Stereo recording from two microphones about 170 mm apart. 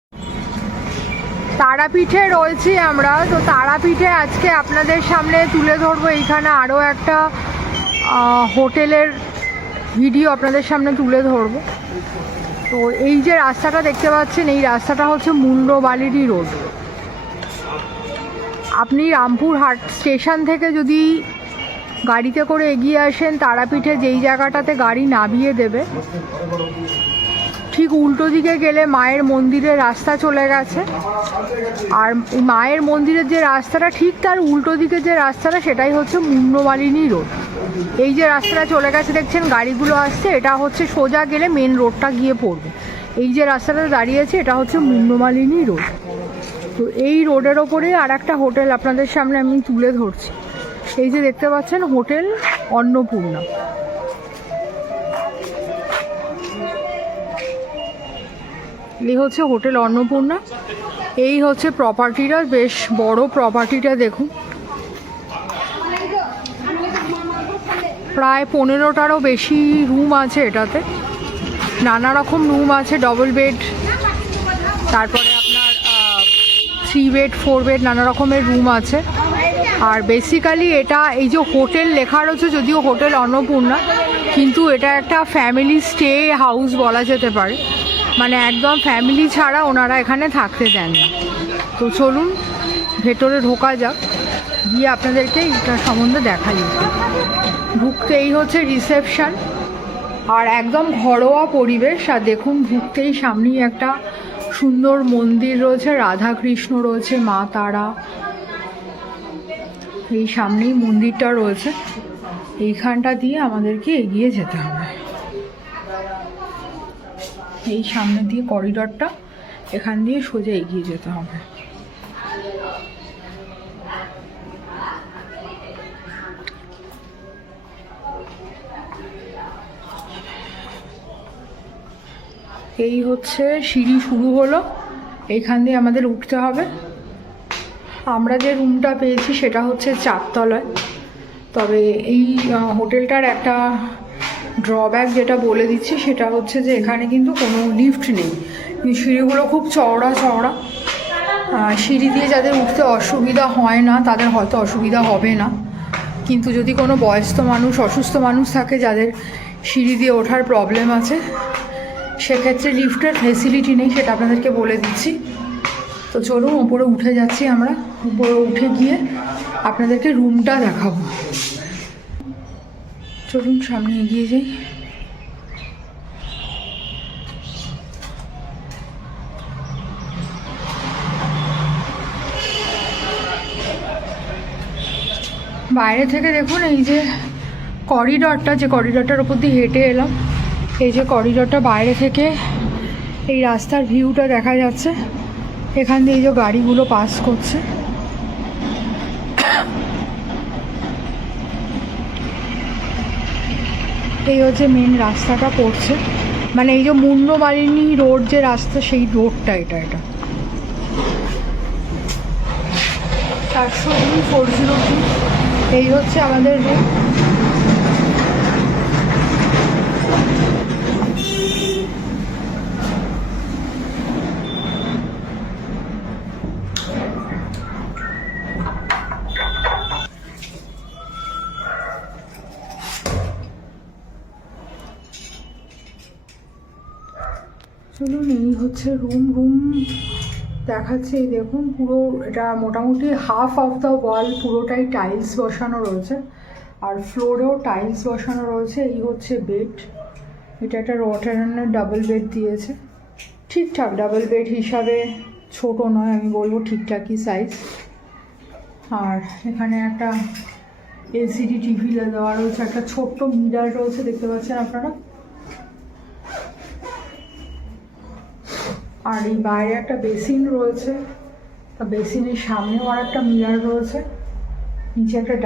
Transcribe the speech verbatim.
তারাপীঠে রয়েছি আমরা। তো তারাপীঠে আজকে আপনাদের সামনে তুলে ধরবো এইখানে আরও একটা হোটেলের ভিডিও আপনাদের সামনে তুলে ধরবো। তো এই যে রাস্তাটা দেখতে পাচ্ছেন, এই রাস্তাটা হচ্ছে মুন্ডবালিরি রোড। আপনি রামপুরহাট স্টেশন থেকে যদি গাড়িতে করে এগিয়ে আসেন, তারাপীঠে যেই জায়গাটাতে গাড়ি নামিয়ে দেবে ঠিক উল্টো দিকে গেলে মায়ের মন্দিরের রাস্তা চলে গেছে। আর মায়ের মন্দিরের যে রাস্তাটা ঠিক তার উল্টো দিকে যে রাস্তাটা সেটাই হচ্ছে মুন্ডমালিনী রোড। এই যে রাস্তাটা চলে গেছে দেখছেন গাড়িগুলো আসছে, এটা হচ্ছে সোজা গেলে মেন রোডটা গিয়ে পড়বে। এই যে রাস্তাটা দাঁড়িয়েছে এটা হচ্ছে মুন্ডমালিনী রোড। তো এই রোডের ওপরে আর একটা হোটেল আপনাদের সামনে আমি তুলে ধরছি। এই যে দেখতে পাচ্ছেন হোটেল অন্নপূর্ণা। এই হচ্ছে হোটেল অন্নপূর্ণা। এই হচ্ছে প্রপার্টিটা, বেশ বড় প্রপার্টিটা দেখুন, প্রায় পনেরোটারও বেশি রুম আছে এটাতে। নানা রকম রুম আছে, ডবল বেড, তারপরে আপনার থ্রি বেড, ফোর বেড, নানা রকমের রুম আছে। আর বেসিক্যালি এটা এই যে হোটেল লেখা রয়েছে, যদিও হোটেল অন্নপূর্ণা, কিন্তু এটা একটা ফ্যামিলি স্টে হাউস বলা যেতে পারে। মানে একদম ফ্যামিলি ছাড়া ওনারা এখানে থাকতে দেন না। তো চলুন ভেতরে ঢোকা যাক, গিয়ে আপনাদেরকে এটা সম্বন্ধে দেখাই। ঢুকতেই হচ্ছে রিসেপশন, আর একদম ঘরোয়া পরিবেশ। আর দেখুন ঢুকতেই সামনেই একটা সুন্দর মন্দির রয়েছে, রাধা কৃষ্ণ রয়েছে, মা তারা, এই সামনেই মন্দিরটা রয়েছে। এইখানটা দিয়ে আমাদেরকে এগিয়ে যেতে হবে, এই সামনে দিয়ে করিডরটা, এখান দিয়ে সোজা এগিয়ে যেতে হবে। এই হচ্ছে সিঁড়ি শুরু হলো, এইখান দিয়ে আমাদের উঠতে হবে। আমরা যে রুমটা পেয়েছি সেটা হচ্ছে চারতলায়। তবে এই হোটেলটার একটা ড্রব্যাক যেটা বলে দিচ্ছি সেটা হচ্ছে যে এখানে কিন্তু কোনো লিফট নেই। সিঁড়িগুলো খুব চওড়া চওড়া, সিঁড়ি দিয়ে যাদের উঠতে অসুবিধা হয় না তাদের হয়তো অসুবিধা হবে না, কিন্তু যদি কোনো বয়স্ক মানুষ, অসুস্থ মানুষ থাকে যাদের সিঁড়ি দিয়ে ওঠার প্রবলেম আছে, সেক্ষেত্রে লিফটের ফেসিলিটি নেই, সেটা আপনাদেরকে বলে দিচ্ছি। তো চলুন উপরে উঠে যাচ্ছি আমরা। উপরে উঠে গিয়ে আপনাদেরকে রুমটা দেখাবো। চলুন সামনে এগিয়ে যাই। বাইরে থেকে দেখুন এই যে করিডরটা, যে করিডরটার ওপর দিয়ে হেঁটে এলাম, এই যে করিডরটা, বাইরে থেকে এই রাস্তার ভিউটা দেখা যাচ্ছে। এখান দিয়ে এই যে গাড়িগুলো পাস করছে। এই হচ্ছে মেন রাস্তাটা পড়ছে, মানে এই যে মুন্ডমালিনী রোড যে রাস্তা, সেই রোডটা এটা এটা চারশো দুই ফোর জিরো টু। এই হচ্ছে আমাদের রুম। চলুন এই হচ্ছে রুম। রুম দেখাচ্ছে, এই দেখুন পুরো এটা মোটামুটি হাফ অফ দ্য ওয়াল পুরোটাই টাইলস বসানো রয়েছে, আর ফ্লোরেও টাইলস বসানো রয়েছে। এই হচ্ছে বেড, এটা একটা রটারানের ডাবল বেড দিয়েছে, ঠিকঠাক ডাবল বেড হিসাবে, ছোট নয়, আমি বলবো ঠিকঠাকই সাইজ। আর এখানে একটা এলসিডি টিভি দেওয়া রয়েছে, একটা ছোট্ট মিরার রয়েছে, দেখতে পাচ্ছেন আপনারা। আর এই বাইরে একটা বেসিন রয়েছে, বেসিনের সামনেও আর একটা মিরার রয়েছে, নিচে একটা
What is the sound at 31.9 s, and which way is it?
A woman's voice, 10° right (ahead or behind).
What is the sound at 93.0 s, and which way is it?
A woman's voice, 5° left (ahead or behind).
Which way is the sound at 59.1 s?
5° right (ahead or behind).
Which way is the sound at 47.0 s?
5° right (ahead or behind).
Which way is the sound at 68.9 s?
5° right (ahead or behind).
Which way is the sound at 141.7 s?
Centre (ahead or behind).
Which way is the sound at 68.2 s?
5° left (ahead or behind).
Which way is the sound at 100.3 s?
5° right (ahead or behind).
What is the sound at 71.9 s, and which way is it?
A woman's voice, 5° right (ahead or behind).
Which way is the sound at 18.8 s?
10° right (ahead or behind).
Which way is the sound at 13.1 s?
5° right (ahead or behind).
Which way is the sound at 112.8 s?
Centre (ahead or behind).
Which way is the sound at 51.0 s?
10° right (ahead or behind).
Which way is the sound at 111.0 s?
5° left (ahead or behind).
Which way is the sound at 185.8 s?
5° left (ahead or behind).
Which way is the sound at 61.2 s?
Centre (ahead or behind).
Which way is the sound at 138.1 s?
Centre (ahead or behind).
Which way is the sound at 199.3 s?
15° right (ahead or behind).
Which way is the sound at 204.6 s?
10° right (ahead or behind).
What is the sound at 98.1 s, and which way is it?
A woman's voice, centre (ahead or behind).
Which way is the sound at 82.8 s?
20° right (ahead or behind).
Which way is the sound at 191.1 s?
5° left (ahead or behind).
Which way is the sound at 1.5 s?
5° right (ahead or behind).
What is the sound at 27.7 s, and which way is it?
A woman's voice, 10° right (ahead or behind).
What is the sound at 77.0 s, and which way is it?
A woman's voice, centre (ahead or behind).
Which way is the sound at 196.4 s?
15° right (ahead or behind).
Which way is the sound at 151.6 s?
5° right (ahead or behind).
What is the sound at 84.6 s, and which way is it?
A woman's voice, centre (ahead or behind).